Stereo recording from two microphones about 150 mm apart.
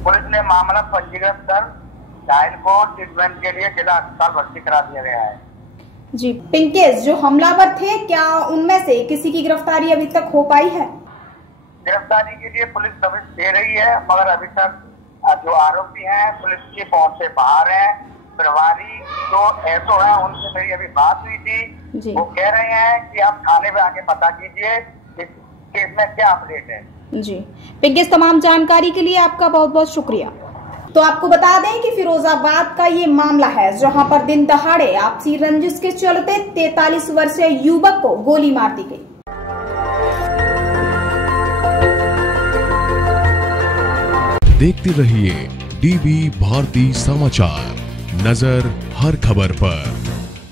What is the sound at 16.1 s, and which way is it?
Speech, 65° left (ahead or behind).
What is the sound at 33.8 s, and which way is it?
A woman's voice, 20° right (ahead or behind).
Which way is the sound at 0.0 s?
55° left (ahead or behind).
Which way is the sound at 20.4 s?
65° left (ahead or behind).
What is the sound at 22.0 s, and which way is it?
A woman's voice, 45° left (ahead or behind).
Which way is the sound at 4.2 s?
50° left (ahead or behind).